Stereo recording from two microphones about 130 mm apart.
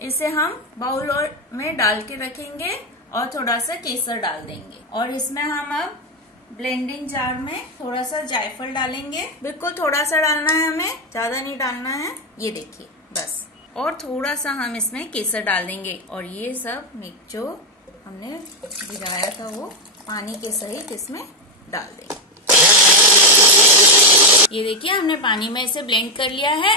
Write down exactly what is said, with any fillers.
इसे हम बाउल में डाल के रखेंगे और थोड़ा सा केसर डाल देंगे। और इसमें हम अब ब्लेंडिंग जार में थोड़ा सा जायफल डालेंगे। बिल्कुल थोड़ा सा डालना है, हमें ज्यादा नहीं डालना है, ये देखिए बस। और थोड़ा सा हम इसमें केसर डाल देंगे और ये सब मिक्स जो हमने भिगाया था वो पानी के सहित इसमें डाल देंगे। ये देखिए हमने पानी में इसे ब्लेंड कर लिया है।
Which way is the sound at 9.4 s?
20° left (ahead or behind).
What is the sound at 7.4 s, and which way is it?
A woman's voice, 35° left (ahead or behind).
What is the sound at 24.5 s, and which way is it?
A woman's voice, 45° left (ahead or behind).